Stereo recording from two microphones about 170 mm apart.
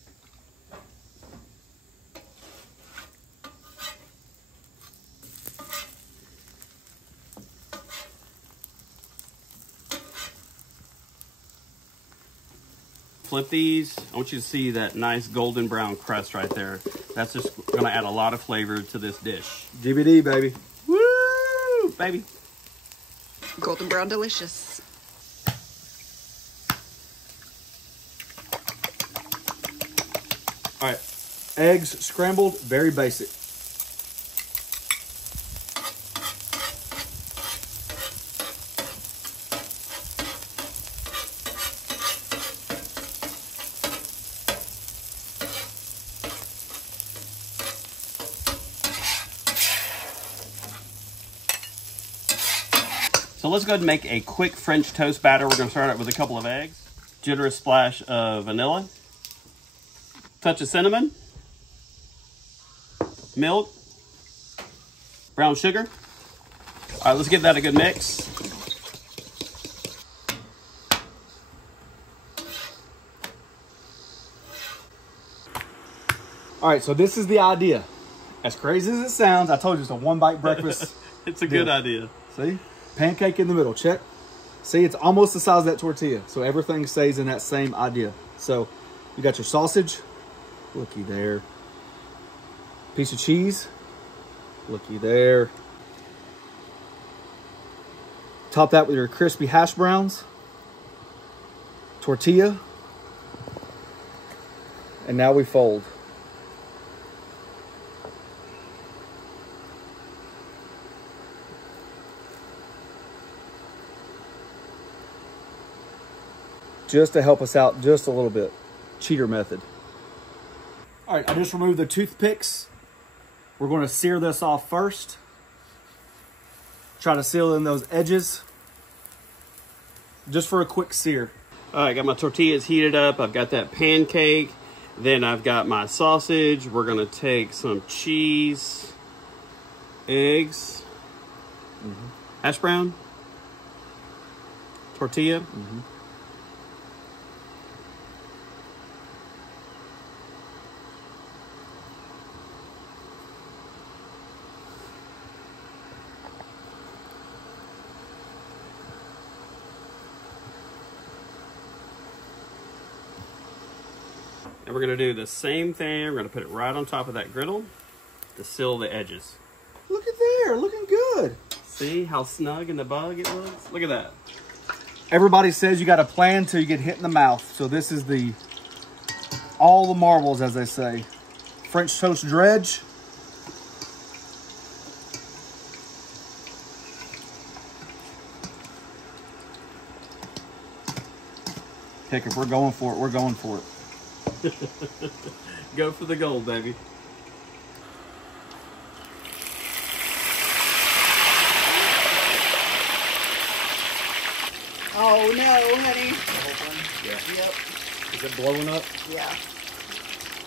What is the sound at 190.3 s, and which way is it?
Computer keyboard, 5° right (ahead or behind).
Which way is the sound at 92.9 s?
20° right (ahead or behind).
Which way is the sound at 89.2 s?
20° right (ahead or behind).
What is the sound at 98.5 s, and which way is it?
Speech, 15° right (ahead or behind).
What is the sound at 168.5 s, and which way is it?
Speech, 5° right (ahead or behind).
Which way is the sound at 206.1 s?
Centre (ahead or behind).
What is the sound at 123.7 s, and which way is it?
Speech, 15° right (ahead or behind).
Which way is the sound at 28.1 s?
10° right (ahead or behind).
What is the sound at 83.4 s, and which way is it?
Speech, 20° right (ahead or behind).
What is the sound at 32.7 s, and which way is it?
Speech, 15° right (ahead or behind).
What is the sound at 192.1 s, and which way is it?
Speech, 5° right (ahead or behind).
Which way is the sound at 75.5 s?
Centre (ahead or behind).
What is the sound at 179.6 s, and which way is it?
Speech, centre (ahead or behind).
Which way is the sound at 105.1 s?
15° right (ahead or behind).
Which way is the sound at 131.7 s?
5° right (ahead or behind).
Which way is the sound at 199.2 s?
5° right (ahead or behind).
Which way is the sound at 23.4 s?
5° right (ahead or behind).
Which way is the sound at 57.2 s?
5° right (ahead or behind).